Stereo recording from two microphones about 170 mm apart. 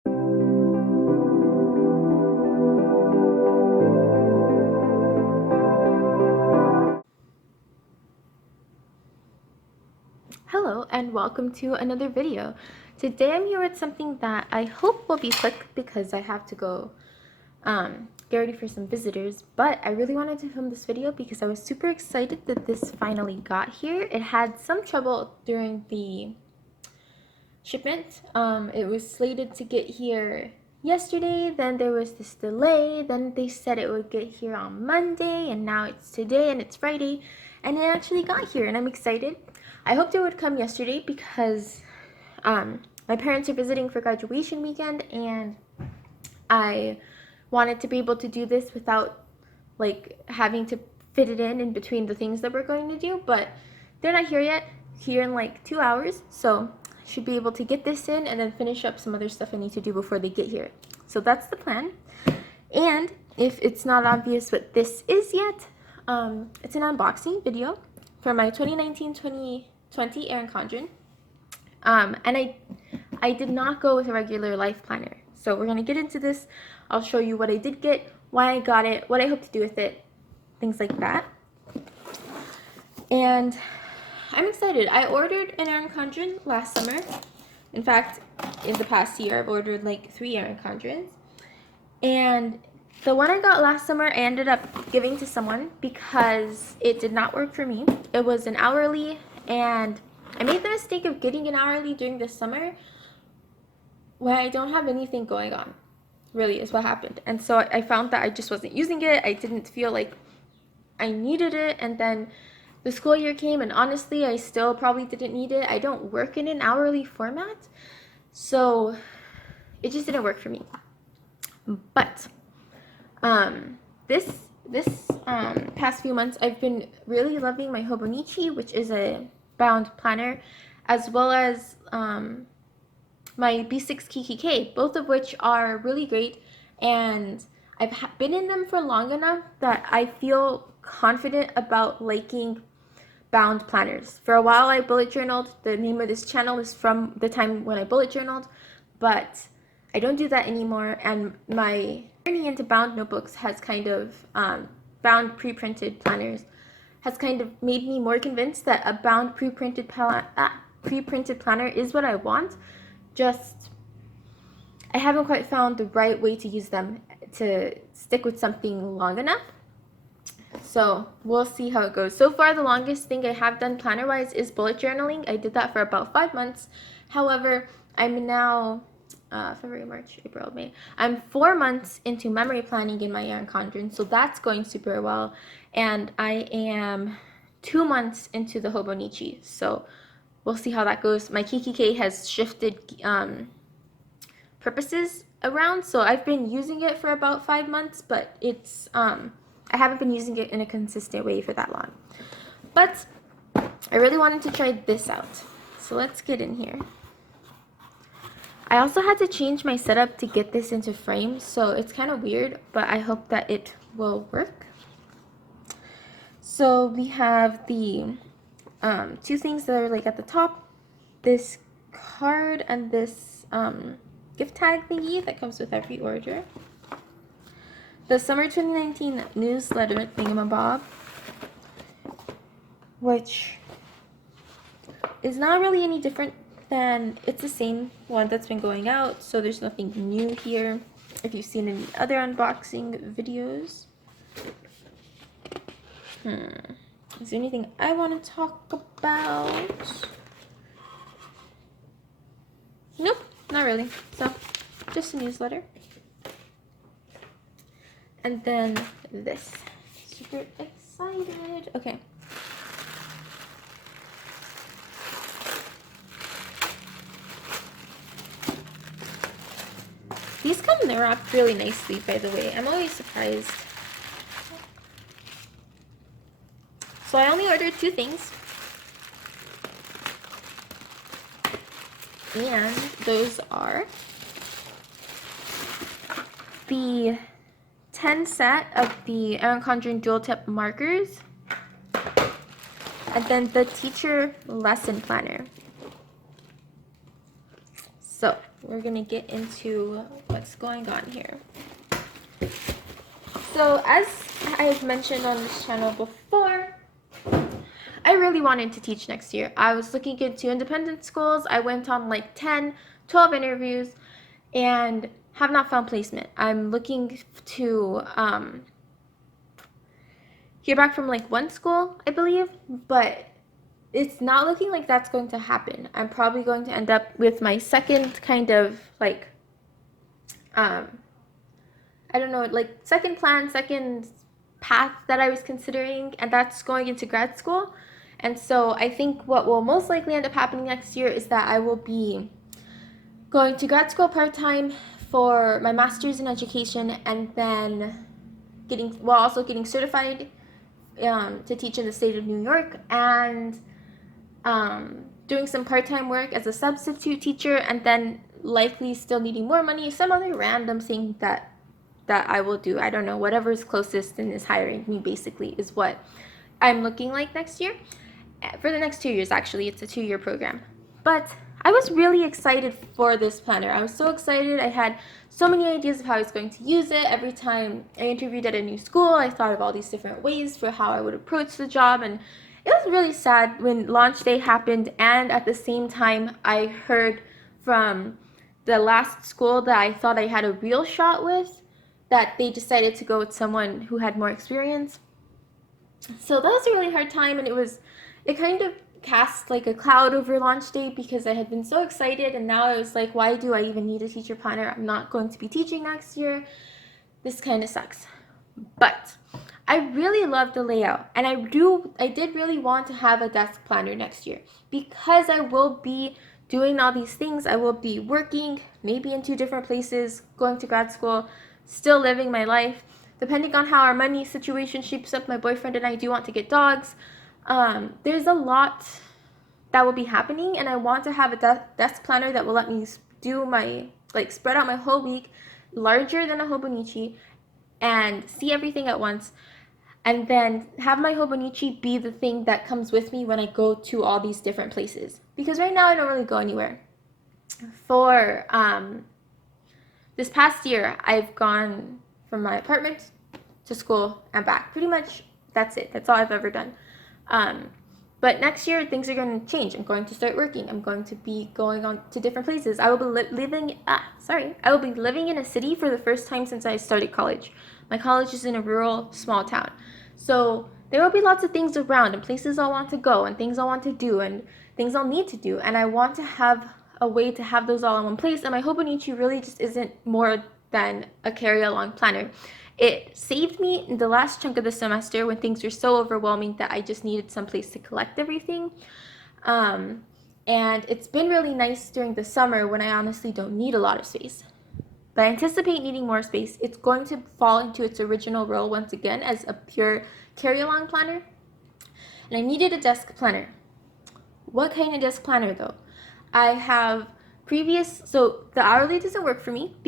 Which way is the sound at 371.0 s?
10° left (ahead or behind).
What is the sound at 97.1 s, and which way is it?
Speech, 15° right (ahead or behind).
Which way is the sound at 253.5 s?
25° right (ahead or behind).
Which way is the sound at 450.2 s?
5° right (ahead or behind).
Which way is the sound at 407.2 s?
30° right (ahead or behind).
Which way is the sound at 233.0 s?
15° right (ahead or behind).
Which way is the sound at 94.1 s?
Centre (ahead or behind).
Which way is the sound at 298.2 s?
25° right (ahead or behind).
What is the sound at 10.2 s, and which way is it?
Speech, 10° right (ahead or behind).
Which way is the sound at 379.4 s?
10° right (ahead or behind).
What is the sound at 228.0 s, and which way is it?
Speech, 25° right (ahead or behind).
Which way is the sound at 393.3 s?
Centre (ahead or behind).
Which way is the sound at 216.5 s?
25° right (ahead or behind).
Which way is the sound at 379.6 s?
30° right (ahead or behind).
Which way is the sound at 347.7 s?
20° right (ahead or behind).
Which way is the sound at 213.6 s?
25° right (ahead or behind).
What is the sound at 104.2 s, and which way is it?
A woman's voice, 30° right (ahead or behind).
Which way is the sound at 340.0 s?
Centre (ahead or behind).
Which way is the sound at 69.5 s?
30° right (ahead or behind).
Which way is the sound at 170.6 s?
25° right (ahead or behind).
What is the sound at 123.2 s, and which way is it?
Speech, 15° left (ahead or behind).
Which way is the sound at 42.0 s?
10° right (ahead or behind).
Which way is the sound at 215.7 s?
20° right (ahead or behind).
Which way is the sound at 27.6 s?
35° right (ahead or behind).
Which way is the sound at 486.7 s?
Centre (ahead or behind).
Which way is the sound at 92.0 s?
50° right (ahead or behind).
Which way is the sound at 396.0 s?
30° right (ahead or behind).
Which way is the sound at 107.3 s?
5° right (ahead or behind).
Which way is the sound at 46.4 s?
15° right (ahead or behind).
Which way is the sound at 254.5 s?
20° right (ahead or behind).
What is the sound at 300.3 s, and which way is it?
A woman's voice, 45° right (ahead or behind).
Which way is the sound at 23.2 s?
10° right (ahead or behind).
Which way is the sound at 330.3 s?
15° right (ahead or behind).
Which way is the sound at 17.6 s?
10° right (ahead or behind).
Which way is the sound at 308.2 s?
10° right (ahead or behind).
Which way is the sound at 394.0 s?
15° left (ahead or behind).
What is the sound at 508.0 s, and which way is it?
A woman's voice, 10° right (ahead or behind).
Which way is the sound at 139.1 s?
20° right (ahead or behind).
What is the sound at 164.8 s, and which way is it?
Speech, 10° right (ahead or behind).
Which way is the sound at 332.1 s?
25° right (ahead or behind).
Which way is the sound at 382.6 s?
20° right (ahead or behind).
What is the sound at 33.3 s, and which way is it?
A woman's voice, centre (ahead or behind).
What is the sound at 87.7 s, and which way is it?
Speech, 35° right (ahead or behind).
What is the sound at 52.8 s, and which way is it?
A woman's voice, 30° right (ahead or behind).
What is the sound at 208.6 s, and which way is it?
Speech, 10° right (ahead or behind).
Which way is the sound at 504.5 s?
25° right (ahead or behind).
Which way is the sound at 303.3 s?
25° right (ahead or behind).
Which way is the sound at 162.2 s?
15° right (ahead or behind).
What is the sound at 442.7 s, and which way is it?
A woman's voice, 30° right (ahead or behind).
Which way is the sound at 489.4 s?
15° right (ahead or behind).